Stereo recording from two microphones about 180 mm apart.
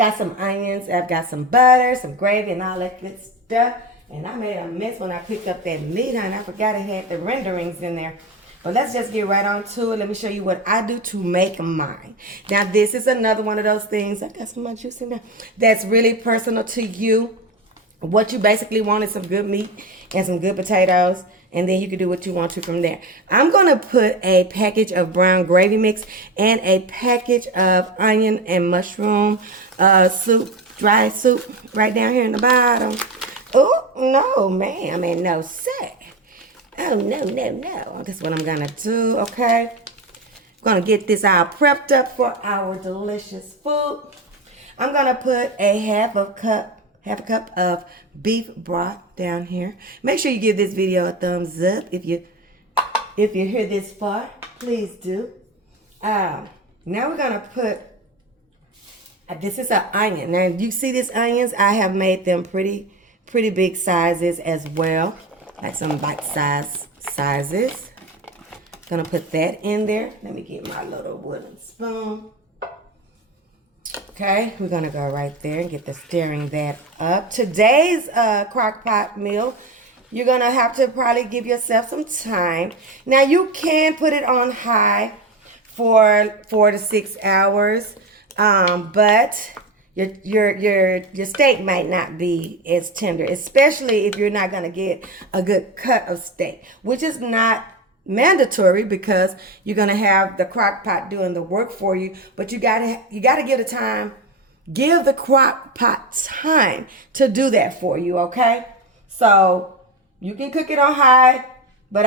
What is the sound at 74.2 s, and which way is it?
A woman's voice, 45° right (ahead or behind).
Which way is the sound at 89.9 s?
50° right (ahead or behind).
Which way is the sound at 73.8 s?
50° right (ahead or behind).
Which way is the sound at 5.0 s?
40° right (ahead or behind).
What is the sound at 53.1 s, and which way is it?
Speech, 45° right (ahead or behind).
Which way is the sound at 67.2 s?
55° right (ahead or behind).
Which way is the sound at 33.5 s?
45° right (ahead or behind).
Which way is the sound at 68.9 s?
50° right (ahead or behind).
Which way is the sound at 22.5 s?
55° right (ahead or behind).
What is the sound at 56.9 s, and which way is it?
Speech, 50° right (ahead or behind).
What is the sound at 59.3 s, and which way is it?
Speech, 40° right (ahead or behind).